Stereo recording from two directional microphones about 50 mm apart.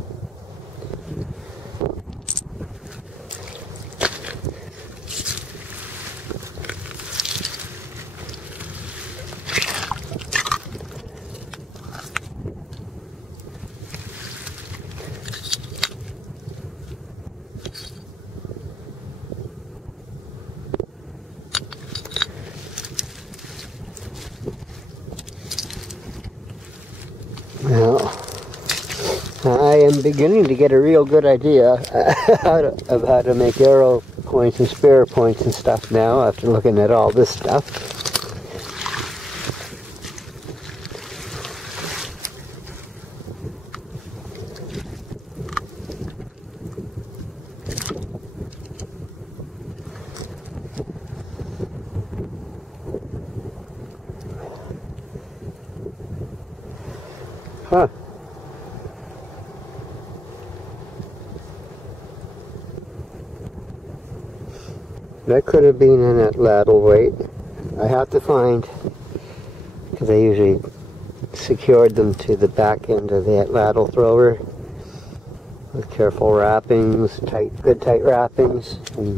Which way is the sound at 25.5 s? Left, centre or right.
Centre.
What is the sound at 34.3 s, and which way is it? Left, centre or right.
Speech, centre.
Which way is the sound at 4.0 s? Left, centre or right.
Right.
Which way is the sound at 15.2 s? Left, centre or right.
Centre.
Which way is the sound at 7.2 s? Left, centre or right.
Centre.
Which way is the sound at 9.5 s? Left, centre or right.
Centre.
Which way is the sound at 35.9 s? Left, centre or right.
Centre.